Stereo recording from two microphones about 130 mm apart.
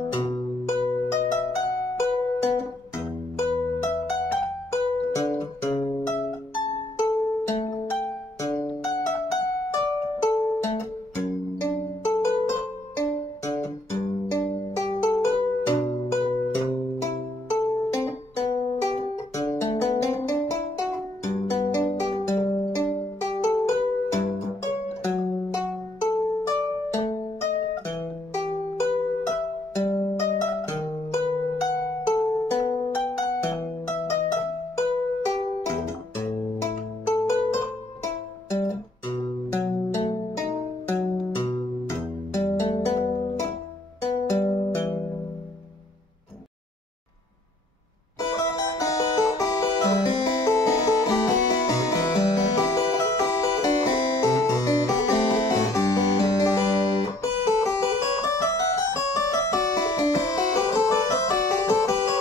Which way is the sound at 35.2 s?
25° left (ahead or behind).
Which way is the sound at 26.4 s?
25° left (ahead or behind).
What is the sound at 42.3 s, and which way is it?
Music, 20° left (ahead or behind).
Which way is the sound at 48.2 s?
30° left (ahead or behind).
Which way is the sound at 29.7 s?
25° left (ahead or behind).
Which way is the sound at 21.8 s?
25° left (ahead or behind).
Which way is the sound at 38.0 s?
25° left (ahead or behind).